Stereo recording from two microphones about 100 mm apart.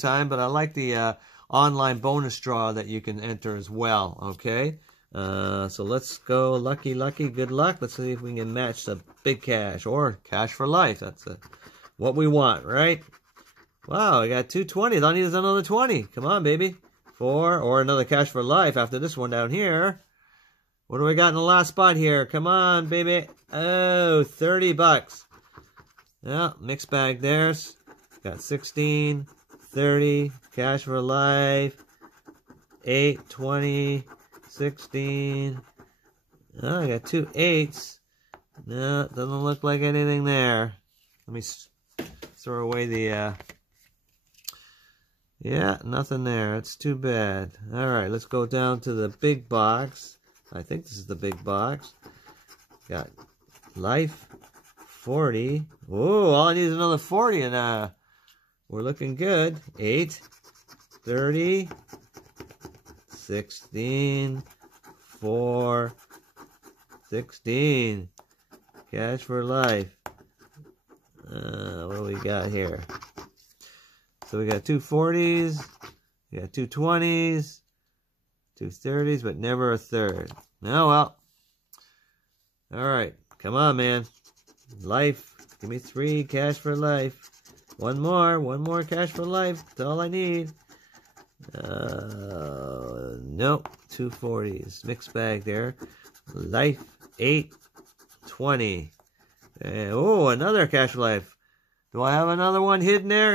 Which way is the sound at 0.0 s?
40° right (ahead or behind).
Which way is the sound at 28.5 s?
45° right (ahead or behind).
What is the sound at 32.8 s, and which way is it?
Speech, 40° right (ahead or behind).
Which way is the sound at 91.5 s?
35° right (ahead or behind).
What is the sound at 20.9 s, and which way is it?
Speech, 45° right (ahead or behind).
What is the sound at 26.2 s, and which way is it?
Speech, 50° right (ahead or behind).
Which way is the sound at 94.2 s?
40° right (ahead or behind).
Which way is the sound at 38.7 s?
40° right (ahead or behind).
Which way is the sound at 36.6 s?
40° right (ahead or behind).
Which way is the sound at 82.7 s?
45° right (ahead or behind).